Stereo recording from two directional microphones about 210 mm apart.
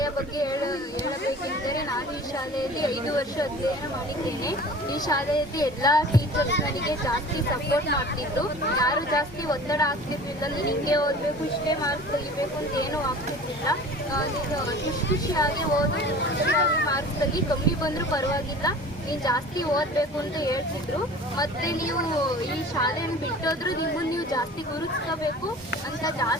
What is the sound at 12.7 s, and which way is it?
Speech, 15° left (ahead or behind).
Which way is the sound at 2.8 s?
15° left (ahead or behind).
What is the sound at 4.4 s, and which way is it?
Speech, 20° left (ahead or behind).